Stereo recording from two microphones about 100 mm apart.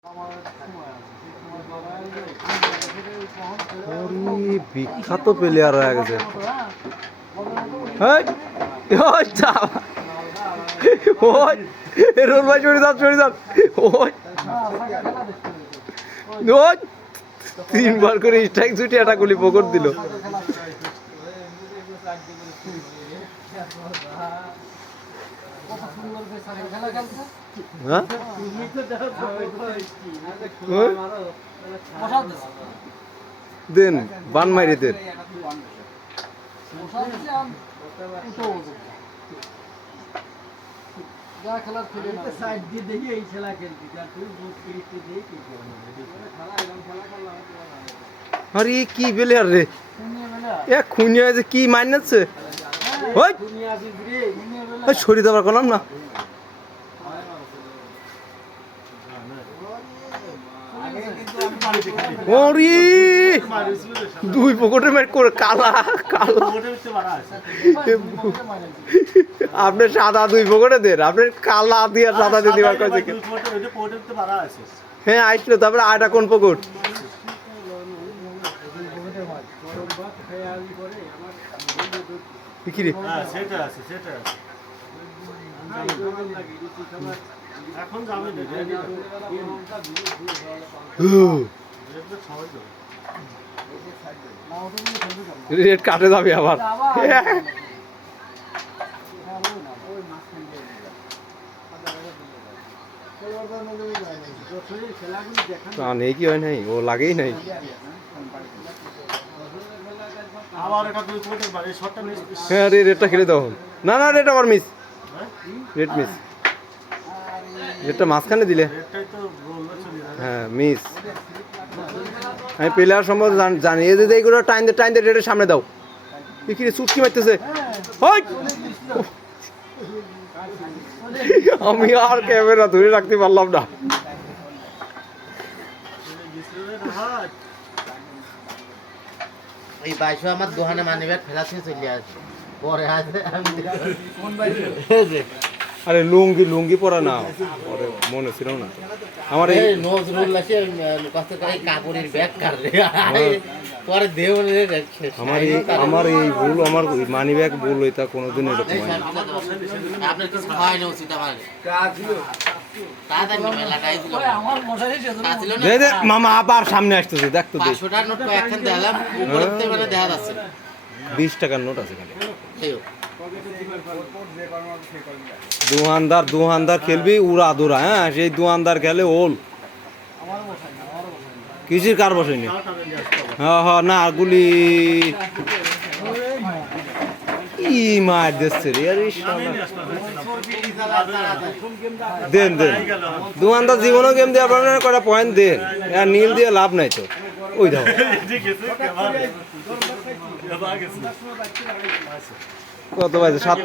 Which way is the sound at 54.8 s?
15° left (ahead or behind).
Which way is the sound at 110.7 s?
5° right (ahead or behind).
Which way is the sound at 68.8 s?
20° left (ahead or behind).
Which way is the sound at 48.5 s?
15° left (ahead or behind).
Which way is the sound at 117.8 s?
20° left (ahead or behind).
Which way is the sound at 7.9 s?
15° left (ahead or behind).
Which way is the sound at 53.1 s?
15° left (ahead or behind).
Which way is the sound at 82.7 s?
15° left (ahead or behind).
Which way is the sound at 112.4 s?
10° left (ahead or behind).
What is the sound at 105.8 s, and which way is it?
Speech, 15° left (ahead or behind).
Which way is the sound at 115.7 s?
20° left (ahead or behind).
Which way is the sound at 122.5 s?
15° left (ahead or behind).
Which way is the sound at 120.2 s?
20° left (ahead or behind).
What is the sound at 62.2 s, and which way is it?
A man's voice, 15° left (ahead or behind).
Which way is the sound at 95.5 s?
15° left (ahead or behind).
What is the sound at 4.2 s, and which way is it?
Speech, 15° left (ahead or behind).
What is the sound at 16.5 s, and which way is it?
Speech, 15° left (ahead or behind).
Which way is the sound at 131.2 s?
15° left (ahead or behind).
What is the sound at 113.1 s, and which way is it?
Speech, 15° left (ahead or behind).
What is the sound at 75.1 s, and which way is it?
Speech, 15° left (ahead or behind).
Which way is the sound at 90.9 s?
10° left (ahead or behind).